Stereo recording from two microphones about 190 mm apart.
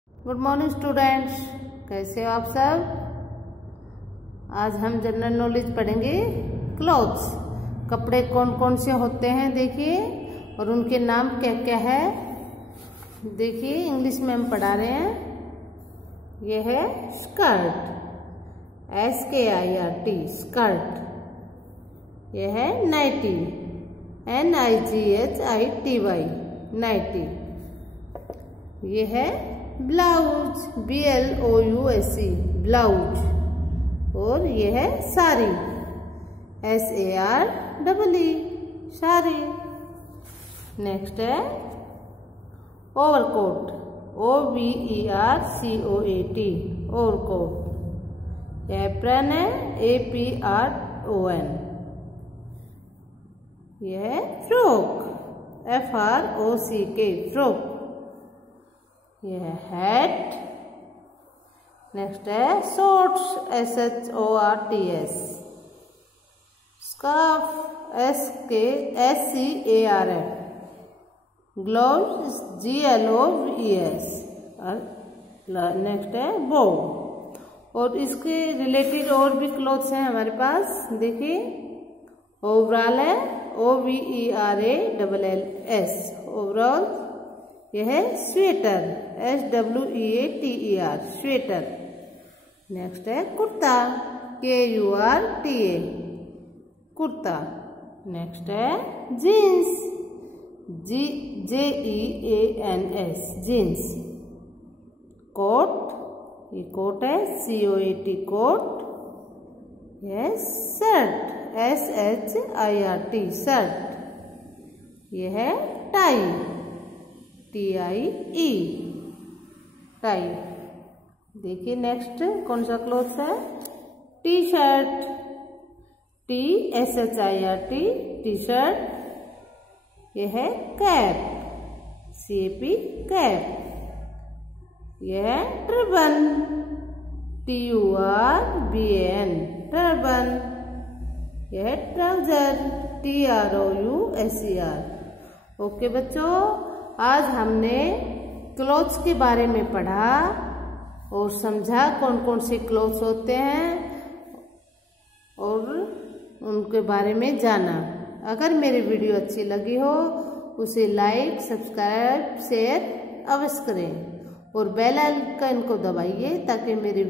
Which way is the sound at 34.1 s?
15° left (ahead or behind).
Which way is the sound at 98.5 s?
10° left (ahead or behind).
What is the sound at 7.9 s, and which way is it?
A woman's voice, 15° left (ahead or behind).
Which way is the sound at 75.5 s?
10° left (ahead or behind).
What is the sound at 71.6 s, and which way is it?
A woman's voice, 10° left (ahead or behind).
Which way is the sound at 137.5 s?
10° left (ahead or behind).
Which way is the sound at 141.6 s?
15° left (ahead or behind).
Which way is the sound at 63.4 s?
10° left (ahead or behind).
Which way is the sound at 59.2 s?
10° left (ahead or behind).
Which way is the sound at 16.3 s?
10° left (ahead or behind).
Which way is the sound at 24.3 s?
15° left (ahead or behind).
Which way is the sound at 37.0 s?
15° left (ahead or behind).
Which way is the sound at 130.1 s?
10° left (ahead or behind).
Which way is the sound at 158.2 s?
15° left (ahead or behind).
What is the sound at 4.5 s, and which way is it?
A woman's voice, 10° left (ahead or behind).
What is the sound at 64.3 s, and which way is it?
A woman's voice, 10° left (ahead or behind).